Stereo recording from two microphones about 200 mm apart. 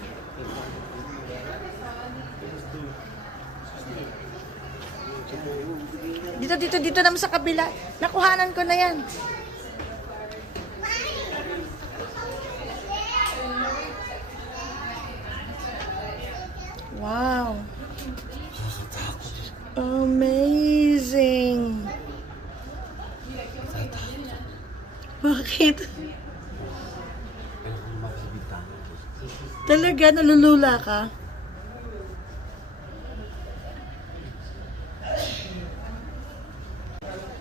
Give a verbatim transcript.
Dito, dito, dito naman sa kabila. Nakuhanan ko na yan. Wow. Amazing. Bakit? Talaga, nalulula ka?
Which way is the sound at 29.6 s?
Centre (ahead or behind).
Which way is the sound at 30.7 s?
25° right (ahead or behind).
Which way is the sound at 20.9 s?
Centre (ahead or behind).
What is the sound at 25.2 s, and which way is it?
A woman's voice, centre (ahead or behind).